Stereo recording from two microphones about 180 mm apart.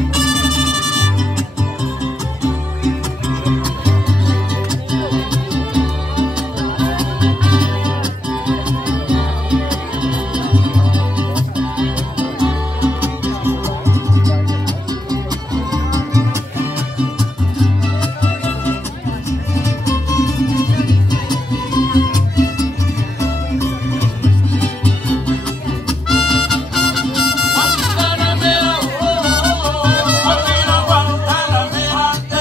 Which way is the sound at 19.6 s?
20° left (ahead or behind).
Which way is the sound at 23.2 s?
15° left (ahead or behind).